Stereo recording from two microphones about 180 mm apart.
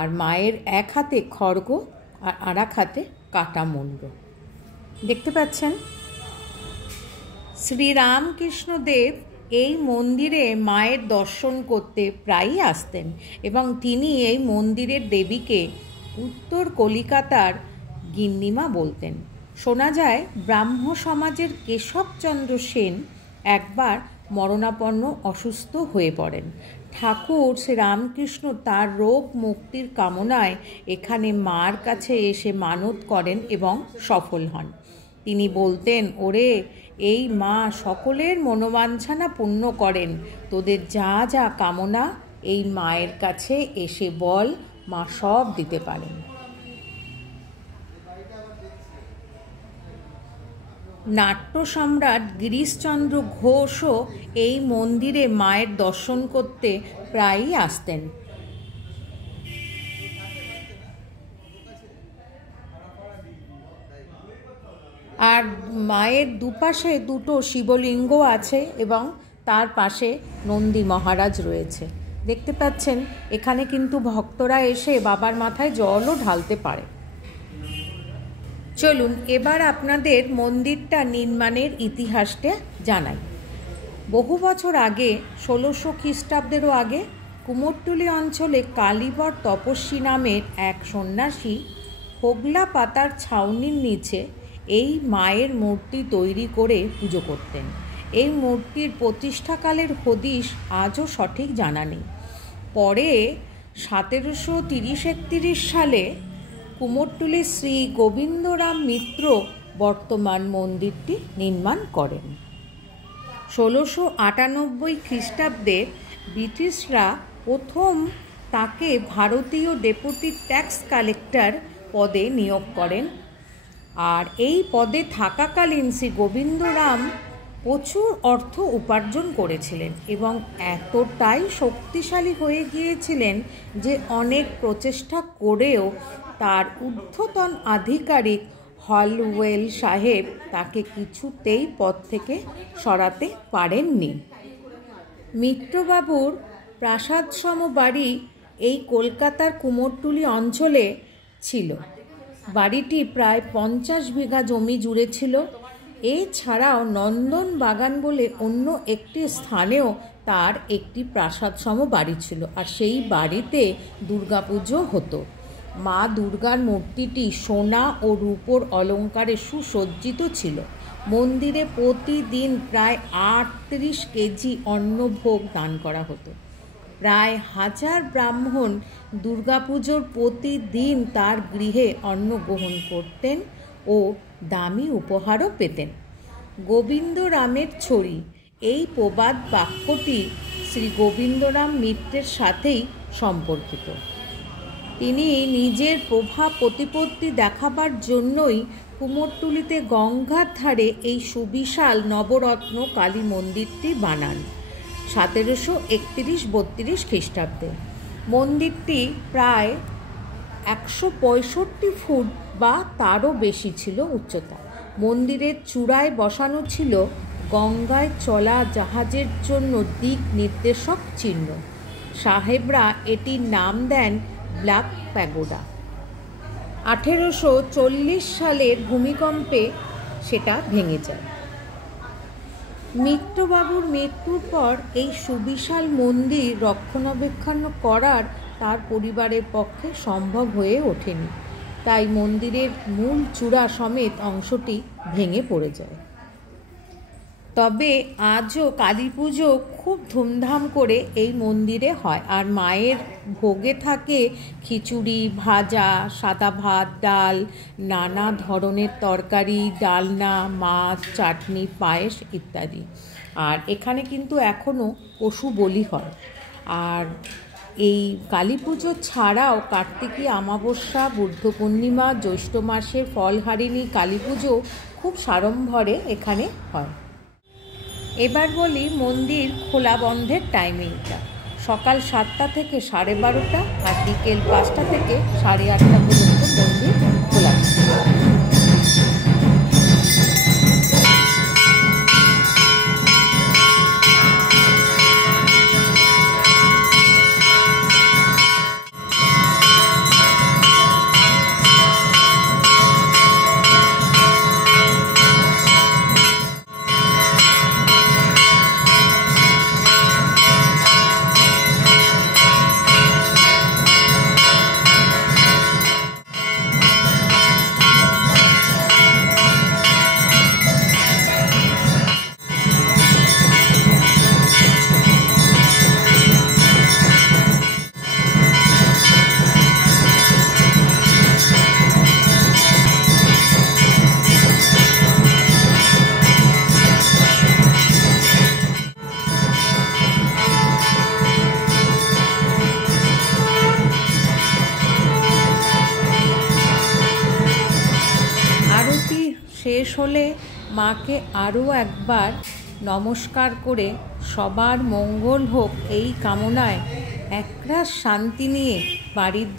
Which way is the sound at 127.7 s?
35° left (ahead or behind).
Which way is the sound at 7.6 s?
40° left (ahead or behind).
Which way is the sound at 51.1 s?
40° left (ahead or behind).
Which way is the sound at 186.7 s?
35° left (ahead or behind).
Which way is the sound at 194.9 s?
35° left (ahead or behind).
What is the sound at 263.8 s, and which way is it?
A woman's voice, 30° left (ahead or behind).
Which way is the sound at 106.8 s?
35° left (ahead or behind).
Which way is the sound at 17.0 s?
40° left (ahead or behind).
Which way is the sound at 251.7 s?
30° left (ahead or behind).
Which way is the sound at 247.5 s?
35° left (ahead or behind).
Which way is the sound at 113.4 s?
35° left (ahead or behind).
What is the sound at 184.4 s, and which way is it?
Speech, 35° left (ahead or behind).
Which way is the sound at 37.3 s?
35° left (ahead or behind).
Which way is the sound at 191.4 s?
40° left (ahead or behind).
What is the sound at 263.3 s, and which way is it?
A woman's voice, 25° left (ahead or behind).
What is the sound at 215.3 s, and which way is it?
A woman's voice, 30° left (ahead or behind).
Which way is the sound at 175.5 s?
40° left (ahead or behind).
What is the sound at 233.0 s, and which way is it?
A woman's voice, 30° left (ahead or behind).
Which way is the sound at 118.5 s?
40° left (ahead or behind).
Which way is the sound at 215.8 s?
30° left (ahead or behind).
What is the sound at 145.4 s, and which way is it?
A woman's voice, 30° left (ahead or behind).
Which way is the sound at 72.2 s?
20° left (ahead or behind).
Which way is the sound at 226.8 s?
25° left (ahead or behind).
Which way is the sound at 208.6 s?
40° left (ahead or behind).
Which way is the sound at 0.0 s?
25° left (ahead or behind).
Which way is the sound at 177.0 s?
35° left (ahead or behind).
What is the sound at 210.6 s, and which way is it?
A woman's voice, 25° left (ahead or behind).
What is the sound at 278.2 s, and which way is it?
A woman's voice, 35° left (ahead or behind).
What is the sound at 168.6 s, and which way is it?
Speech, 35° left (ahead or behind).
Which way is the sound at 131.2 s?
30° left (ahead or behind).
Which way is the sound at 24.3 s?
35° left (ahead or behind).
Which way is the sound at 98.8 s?
35° left (ahead or behind).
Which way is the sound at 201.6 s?
35° left (ahead or behind).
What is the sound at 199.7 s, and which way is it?
A woman's voice, 35° left (ahead or behind).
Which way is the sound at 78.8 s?
45° left (ahead or behind).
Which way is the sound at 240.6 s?
25° left (ahead or behind).